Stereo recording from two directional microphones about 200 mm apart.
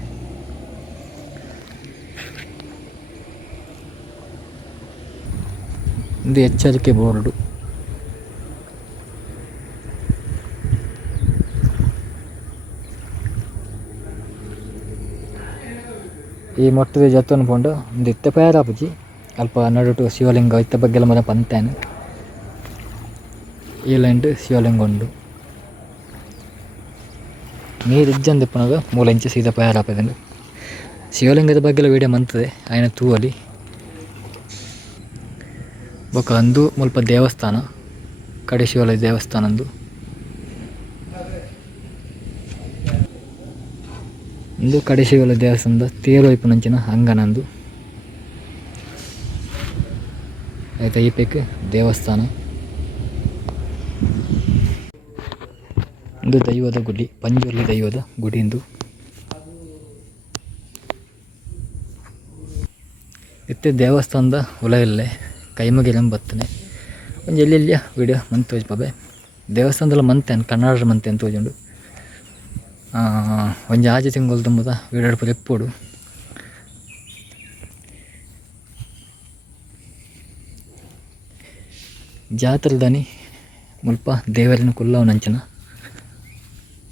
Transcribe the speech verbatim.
ಇದು ಎಚ್ಚರಿಕೆ ಬೋರ್ಡು. ಈ ಮೊಟ್ಟದ ಜೊತ್ತನ್ನು ಪೋಂಡು ಒಂದು ಇತ್ತೆ ಪೇರಾಪುಜಿ ಅಲ್ಪ ನಡುಟು ಶಿವಲಿಂಗ ಇತ್ತ ಬಗ್ಗೆ ಎಲ್ಲ ಮರ ಪಂತೇನೆ. ಈ ಲೈಂಡ್ ಶಿವಲಿಂಗ ಉಂಡು. ನೀರು ಇಜ್ಜಂದು ಪುನಗ ಮೂಲ ಇಂಚು ಸೀದಾ ಪೇರಾಪದಂಡು. ಶಿವಲಿಂಗದ ಬಗ್ಗೆ ಎಲ್ಲ ವೀಡಿಯೋ ಮಂತದೆ ಆಯ್ನ ತೂವಲಿ. ಬೊಕ್ಕ ಅಂದು ಮುಲ್ಪ ದೇವಸ್ಥಾನ ಕಡೆ ಶಿವಲ ದೇವಸ್ಥಾನ ಅಂದು ಇಂದು ಕಡೆ ಶಿವಲ ದೇವಸ್ಥಾನದ ತೇರು ಐಪುನಂಚಿನ ಅಂಗನಂದು ಆಯ್ತಾ. ಈ ಪೈಕಿ ದೇವಸ್ಥಾನ ಇಂದು ದೈವದ ಗುಡಿ, ಪಂಜುರ್ಲಿ ದೈವದ ಗುಡಿ. ಇಂದು ಇತ್ತೆ ದೇವಸ್ಥಾನದ ಉಲಯಲ್ಲೇ ಕೈಮಗಿಲಂ ಬತ್ತನೆ ಒಂದು ಎಲ್ಲೆಲ್ಲಿಯ ವಿಡಿಯೋ ಮಂತ್ ತೋಜ್ಪಾಬೆ. ದೇವಸ್ಥಾನದಲ್ಲ ಮಂತೇನು ಕನ್ನಡ ಮಂತೆ ಅಂತ ತೋಜುಂಡು. ಒಂಜಿ ಆಜೆ ತಿಂಗಳು ತುಂಬದ ವಿಡಿಯೋ ಪೂರ ಎಪ್ಪೋಡು. ಜಾತ್ರೆ ದನಿ ಮುಲ್ಪ ದೇವರಿನ ಕುಲ್ಲವ ನಂಚನ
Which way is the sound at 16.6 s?
5° right (ahead or behind).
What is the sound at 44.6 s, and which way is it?
Speech, centre (ahead or behind).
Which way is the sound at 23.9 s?
Centre (ahead or behind).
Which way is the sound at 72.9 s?
5° left (ahead or behind).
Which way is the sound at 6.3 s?
Centre (ahead or behind).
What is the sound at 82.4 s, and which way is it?
Speech, centre (ahead or behind).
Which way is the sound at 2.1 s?
5° left (ahead or behind).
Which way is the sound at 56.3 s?
10° right (ahead or behind).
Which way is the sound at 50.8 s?
20° right (ahead or behind).